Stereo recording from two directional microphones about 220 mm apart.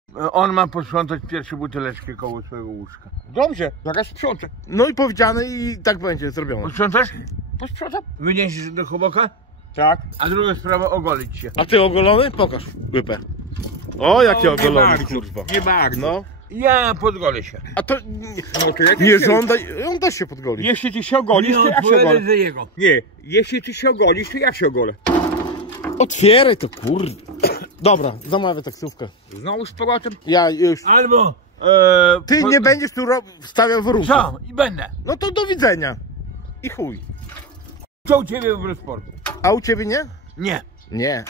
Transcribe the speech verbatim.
On ma posprzątać pierwsze buteleczki koło swojego łóżka. Dobrze, zaraz sprzączę. No i powiedziane i tak będzie zrobione. Posprzątasz? Posprzątam. Wyniesiesz do chłopaka? Tak. A druga sprawa, ogolić się. A ty ogolony? Pokaż łypę. O, jakie no, ogolony, nie kurwa. Nie bardzo. No. Ja podgolę się. A to nie, no to ja nie żądaj, on też się podgoli. Jeśli ty się ogolisz, to ja się ogolę. Jego. Nie, jeśli ty się ogolisz, to ja się ogolę. Otwieraj to, kurde. Dobra, zamawiam taksówkę. Znowu z powrotem? Ja już. Albo... E, ty po... nie będziesz tu wstawiał warunków. Co? I będę. No to do widzenia. I chuj. Co u ciebie w sportu? A u ciebie nie? Nie. Nie.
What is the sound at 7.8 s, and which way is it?
Speech, 25° left (ahead or behind).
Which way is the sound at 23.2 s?
50° left (ahead or behind).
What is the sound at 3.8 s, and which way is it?
Speech, 25° left (ahead or behind).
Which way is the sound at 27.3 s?
45° left (ahead or behind).